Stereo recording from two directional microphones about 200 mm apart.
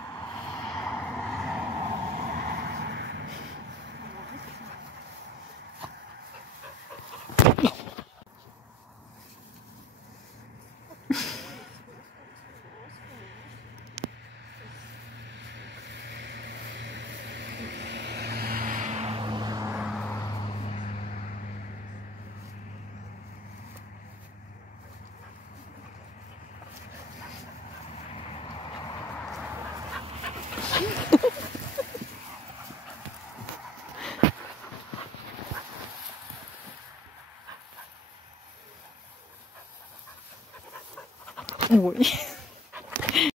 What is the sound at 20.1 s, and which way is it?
Vehicle, 15° left (ahead or behind).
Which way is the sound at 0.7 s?
5° left (ahead or behind).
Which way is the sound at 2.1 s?
50° right (ahead or behind).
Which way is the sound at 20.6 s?
35° left (ahead or behind).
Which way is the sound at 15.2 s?
60° right (ahead or behind).